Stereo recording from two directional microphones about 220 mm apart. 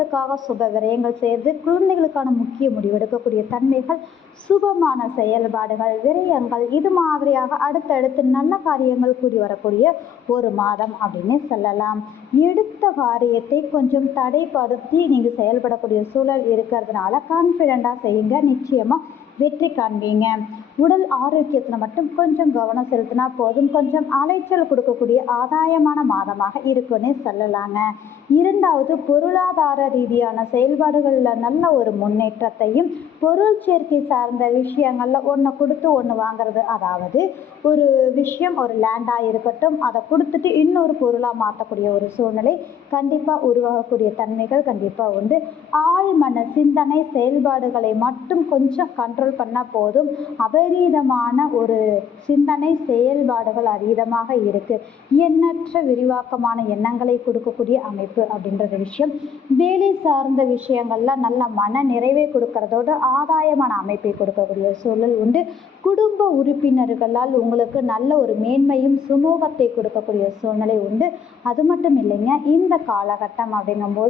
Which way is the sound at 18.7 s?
15° left (ahead or behind).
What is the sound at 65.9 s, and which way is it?
A woman's voice, centre (ahead or behind).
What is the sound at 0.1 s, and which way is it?
A woman's voice, centre (ahead or behind).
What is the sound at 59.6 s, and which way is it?
A woman's voice, centre (ahead or behind).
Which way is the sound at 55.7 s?
5° left (ahead or behind).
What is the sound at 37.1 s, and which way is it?
A woman's voice, 15° left (ahead or behind).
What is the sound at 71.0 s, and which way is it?
A woman's voice, centre (ahead or behind).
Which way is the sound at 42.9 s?
10° left (ahead or behind).